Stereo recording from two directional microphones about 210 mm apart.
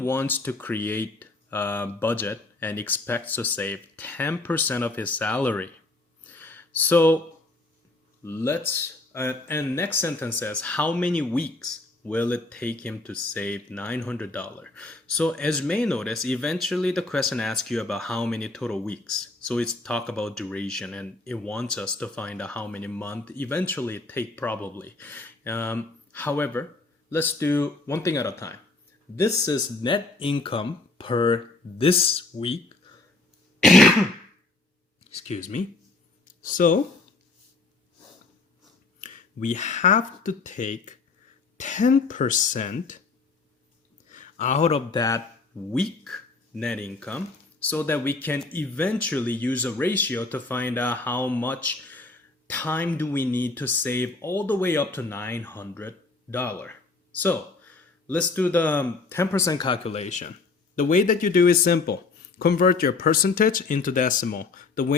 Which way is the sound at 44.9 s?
15° left (ahead or behind).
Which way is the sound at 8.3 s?
10° left (ahead or behind).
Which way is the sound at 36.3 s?
40° left (ahead or behind).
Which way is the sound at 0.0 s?
10° left (ahead or behind).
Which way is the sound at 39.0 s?
35° left (ahead or behind).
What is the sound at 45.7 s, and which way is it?
Speech, centre (ahead or behind).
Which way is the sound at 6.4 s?
10° left (ahead or behind).